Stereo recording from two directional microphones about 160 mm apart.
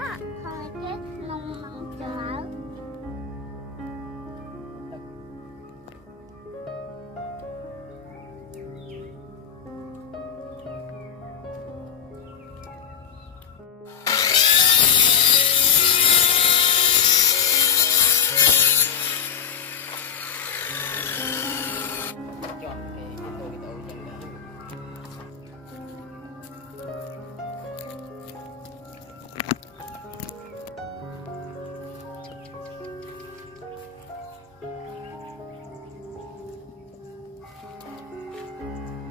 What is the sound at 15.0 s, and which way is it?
Ratchet, 30° left (ahead or behind).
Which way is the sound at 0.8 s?
35° right (ahead or behind).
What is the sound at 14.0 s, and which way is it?
Wood, 25° left (ahead or behind).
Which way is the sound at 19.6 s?
15° left (ahead or behind).